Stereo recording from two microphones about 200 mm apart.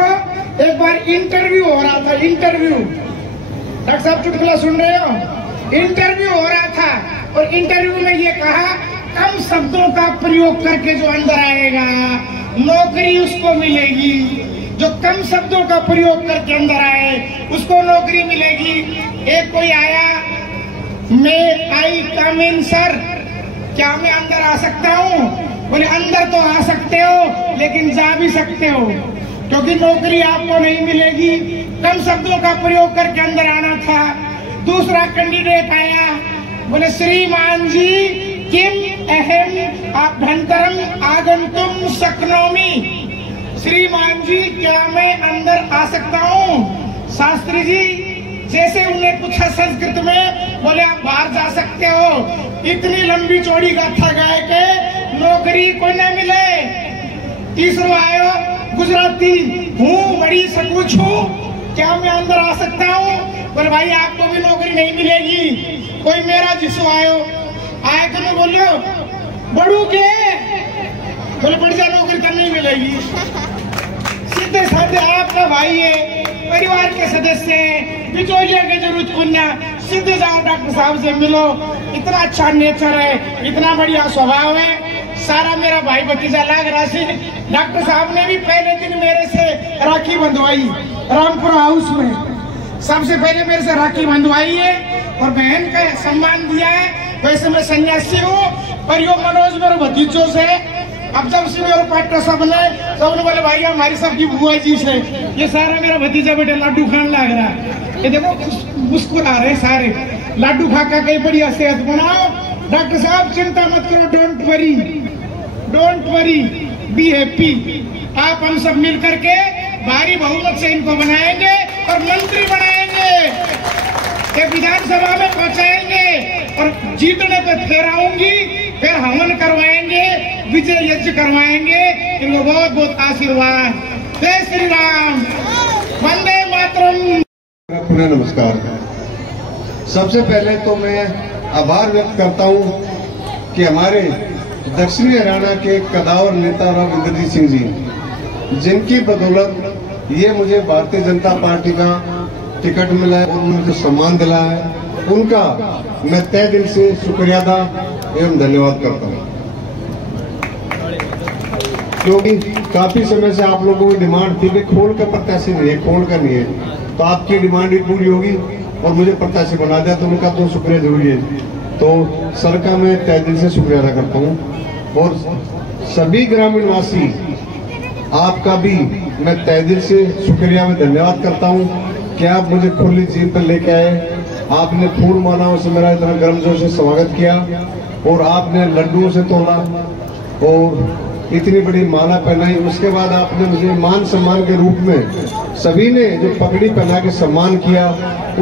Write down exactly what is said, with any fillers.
एक बार इंटरव्यू हो रहा था, इंटरव्यू। डॉक्टर साहब चुटकुला सुन रहे हो? इंटरव्यू हो रहा था और इंटरव्यू में ये कहा कम शब्दों का प्रयोग करके जो अंदर आएगा नौकरी उसको मिलेगी। जो कम शब्दों का प्रयोग करके अंदर आए उसको नौकरी मिलेगी। एक कोई आया, मैं आई कम इन सर, क्या मैं अंदर आ सकता हूँ? बोले अंदर तो आ सकते हो लेकिन जा भी सकते हो, क्योंकि नौकरी आपको नहीं मिलेगी। कम शब्दों का प्रयोग करके अंदर आना था। दूसरा कैंडिडेट आया, बोले श्रीमान जी किम अहम अभ्यंतरम आगंतुम शक्नोमी। श्रीमान जी क्या मैं अंदर आ सकता हूँ? शास्त्री जी जैसे उन्हें पूछा संस्कृत में, बोले आप बाहर जा सकते हो। इतनी लंबी चौड़ी गाथा गाय के नौकरी को न मिले। तीसरो आयो गुजराती, हूँ बड़ी सकूं छू, क्या मैं अंदर आ सकता हूँ? बोले भाई आपको भी नौकरी नहीं मिलेगी। कोई मेरा जिसो आयो, आए तो मैं बोलो बड़ू के, बोले बढ़ जा नौकरी तो नहीं मिलेगी। सीधे साधे आपका भाई है, परिवार के सदस्य हैं, बिचौलिया की जरूरत कुन्ना, सीधे जाओ डॉक्टर साहब से मिलो। इतना अच्छा नेचर है, इतना बढ़िया स्वभाव है, सारा मेरा भाई भतीजा लाग राशि। डॉक्टर साहब ने भी पहले दिन मेरे से राखी बंधवाई रामपुर हाउस में। सबसे पहले मेरे से राखी बंधवाई है और बहन का सम्मान दिया है। वैसे मैं सन्यासी हूँ, पर यो मनोज मेरे भतीजों से अब जब से मेरे पार्टनर सब ने सबने बोले भाई हमारी सबकी बुआ जी से ये सारा मेरा भतीजा बेटा लड्डू खान लग रहा है। ये देखो मुस्कुरा रहे सारे, लड्डू खा का कई बढ़िया सेहत बनाओ। डॉक्टर साहब चिंता मत करो, don't worry, don't worry, be happy. आप हम सब मिल करके भारी बहुमत से इनको बनाएंगे और मंत्री बनाएंगे, के विधानसभा में पहुंचाएंगे और जीतने पे फेराऊंगी, फिर हवन करवाएंगे, विजय यज्ञ करवाएंगे। इनको बहुत बहुत आशीर्वाद। जय श्री राम, वंदे मातरम। पुनः नमस्कार। सबसे पहले तो मैं आभार व्यक्त करता हूं कि हमारे दक्षिणी हरियाणा के कदावर नेता राव इंद्रजीत सिंह जी, जिनकी बदौलत ये मुझे भारतीय जनता पार्टी का टिकट मिला है और मुझे सम्मान दिला है, उनका मैं तहे दिल से शुक्रिया अदा एवं धन्यवाद करता हूं। क्योंकि काफी समय से आप लोगों की डिमांड थी कि खोल कर प्रत्याशी नहीं है, खोल कर नहीं है, तो आपकी डिमांड भी पूरी होगी और मुझे प्रत्याशी बना दिया, तो उनका तो शुक्रिया जरूरी है। तो सर का मैं तहे दिल से शुक्रिया अदा करता हूँ। और सभी ग्रामीण वासी आपका भी मैं तहे दिल से शुक्रिया में धन्यवाद करता हूँ कि आप मुझे खुली जीप पर लेके आए। आपने फूल मालाओं से मेरा इतना गर्मजोशी से स्वागत किया और आपने लड्डुओं से तोड़ा और इतनी बड़ी माला पहनाई। उसके बाद आपने मुझे मान सम्मान के रूप में सभी ने जो पगड़ी पहना के सम्मान किया।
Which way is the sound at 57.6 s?
35° right (ahead or behind).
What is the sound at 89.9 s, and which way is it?
A man's voice, 30° right (ahead or behind).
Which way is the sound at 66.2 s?
35° right (ahead or behind).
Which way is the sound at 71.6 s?
40° right (ahead or behind).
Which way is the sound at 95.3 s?
35° right (ahead or behind).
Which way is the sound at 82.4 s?
30° right (ahead or behind).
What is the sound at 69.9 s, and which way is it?
A man's voice, 40° right (ahead or behind).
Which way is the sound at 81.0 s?
35° right (ahead or behind).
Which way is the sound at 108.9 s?
40° right (ahead or behind).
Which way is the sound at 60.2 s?
35° right (ahead or behind).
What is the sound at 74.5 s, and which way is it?
A man's voice, 35° right (ahead or behind).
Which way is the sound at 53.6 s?
35° right (ahead or behind).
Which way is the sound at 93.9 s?
20° right (ahead or behind).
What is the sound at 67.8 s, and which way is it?
A woman's voice, 40° right (ahead or behind).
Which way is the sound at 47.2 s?
35° right (ahead or behind).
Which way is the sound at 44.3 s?
35° right (ahead or behind).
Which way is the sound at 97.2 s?
40° right (ahead or behind).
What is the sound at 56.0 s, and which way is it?
A man's voice, 35° right (ahead or behind).